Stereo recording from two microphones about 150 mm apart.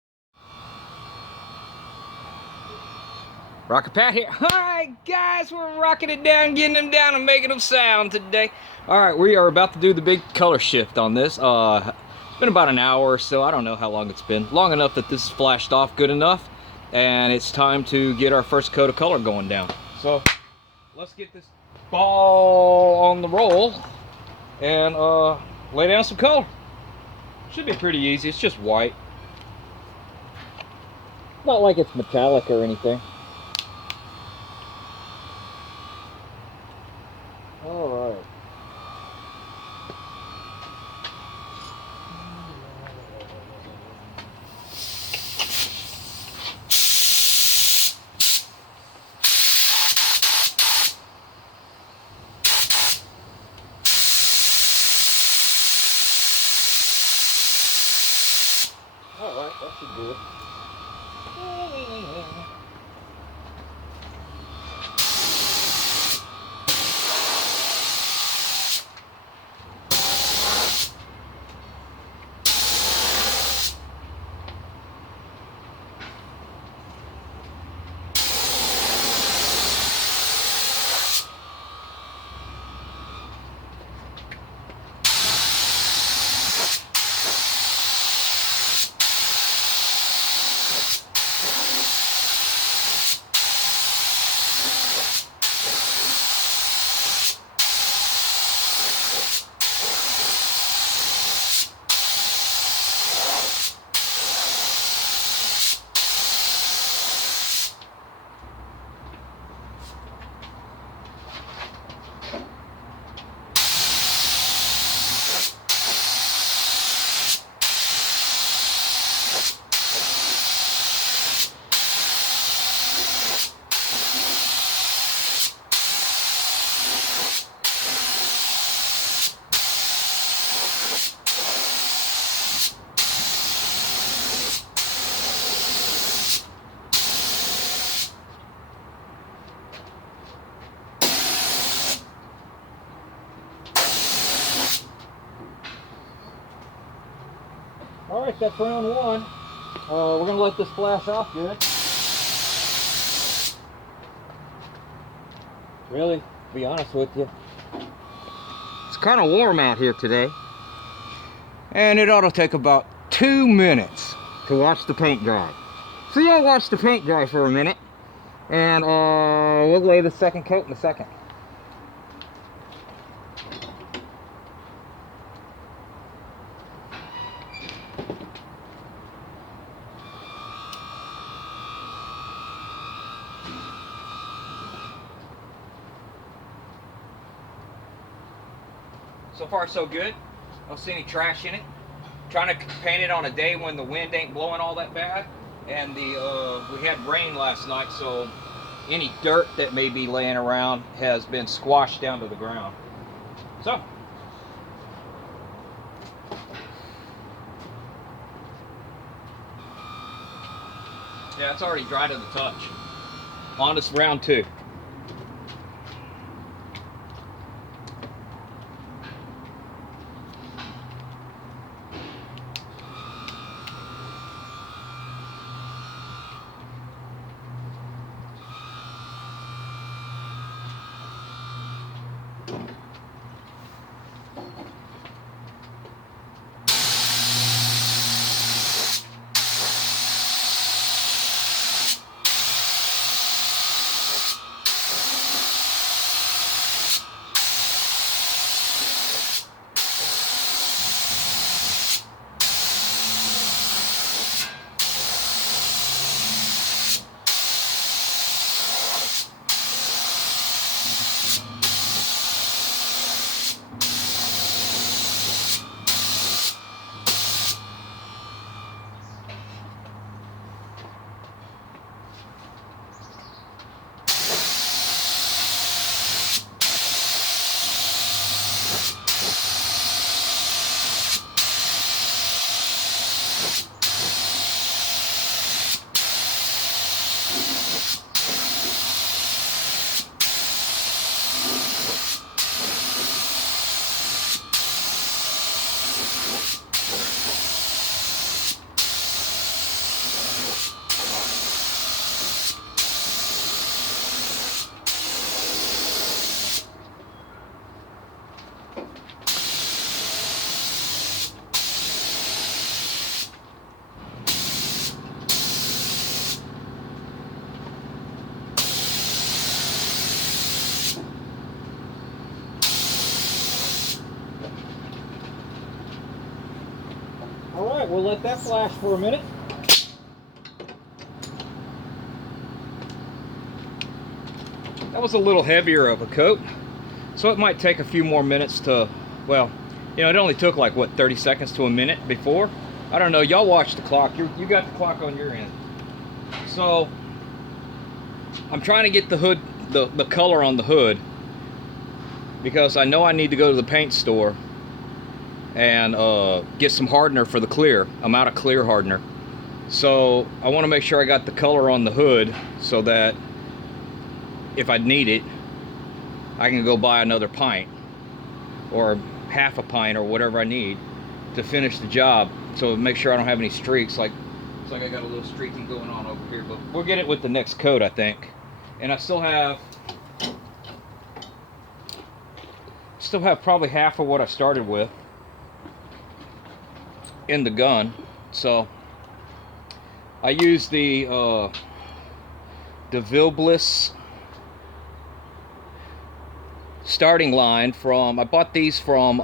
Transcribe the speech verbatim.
Rocker Pat here. Alright guys, we're rocking it down, getting them down and making them sound today. Alright, we are about to do the big color shift on this. Uh, it's been about an hour or so. I don't know how long it's been. Long enough that this is flashed off good enough. And it's time to get our first coat of color going down. So, let's get this ball on the roll and uh, lay down some color. Should be pretty easy. It's just white. Not like it's metallic or anything. Alright. Alright, that should do it. Alright, that's round one. Uh, we're going to let this flash off good. Really, to be honest with you, it's kind of warm out here today. And it ought to take about two minutes to watch the paint dry. So you'll watch the paint dry for a minute. And uh, we'll lay the second coat in a second. So far so good. I don't see any trash in it. I'm trying to paint it on a day when the wind ain't blowing all that bad. And the uh, we had rain last night, so any dirt that may be laying around has been squashed down to the ground. So, Yeah, it's already dry to the touch. On to round two. Alright, we'll let that flash for a minute. That was a little heavier of a coat, so it might take a few more minutes to, well, you know, it only took like, what, thirty seconds to a minute before? I don't know, y'all watch the clock, you you got the clock on your end. So, I'm trying to get the hood, the, the color on the hood, because I know I need to go to the paint store and uh, get some hardener for the clear. I'm out of clear hardener. So I want to make sure I got the color on the hood so that if I need it, I can go buy another pint or half a pint or whatever I need to finish the job. So make sure I don't have any streaks. Like, it's like I got a little streaking going on over here, but we'll get it with the next coat, I think. And I still have still have probably half of what I started with in the gun. So I use the uh, the Vilbliss starting line from, I bought these from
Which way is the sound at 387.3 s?
75° left (ahead or behind).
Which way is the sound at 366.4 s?
65° left (ahead or behind).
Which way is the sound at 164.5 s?
70° left (ahead or behind).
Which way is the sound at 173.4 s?
60° left (ahead or behind).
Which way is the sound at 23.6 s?
45° left (ahead or behind).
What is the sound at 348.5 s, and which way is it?
Speech, 60° left (ahead or behind).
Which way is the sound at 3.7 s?
25° left (ahead or behind).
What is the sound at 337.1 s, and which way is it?
Speech, 65° left (ahead or behind).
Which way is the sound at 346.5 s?
55° left (ahead or behind).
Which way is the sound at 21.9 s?
65° left (ahead or behind).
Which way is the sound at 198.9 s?
35° left (ahead or behind).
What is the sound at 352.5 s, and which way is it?
Speech, 70° left (ahead or behind).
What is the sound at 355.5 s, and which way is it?
Speech, 65° left (ahead or behind).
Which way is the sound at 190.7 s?
15° right (ahead or behind).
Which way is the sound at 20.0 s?
70° left (ahead or behind).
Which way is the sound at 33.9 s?
45° left (ahead or behind).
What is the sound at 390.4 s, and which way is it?
Speech, 70° left (ahead or behind).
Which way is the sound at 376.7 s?
45° left (ahead or behind).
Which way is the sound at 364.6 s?
65° left (ahead or behind).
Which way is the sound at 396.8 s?
75° left (ahead or behind).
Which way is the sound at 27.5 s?
55° left (ahead or behind).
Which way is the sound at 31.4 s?
45° left (ahead or behind).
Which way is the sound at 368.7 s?
65° left (ahead or behind).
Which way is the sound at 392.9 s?
70° left (ahead or behind).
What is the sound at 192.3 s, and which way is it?
A man's voice, centre (ahead or behind).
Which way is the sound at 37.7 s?
50° left (ahead or behind).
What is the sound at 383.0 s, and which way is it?
Speech, 70° left (ahead or behind).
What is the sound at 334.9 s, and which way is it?
Speech, 65° left (ahead or behind).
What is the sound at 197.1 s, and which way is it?
Speech, 30° left (ahead or behind).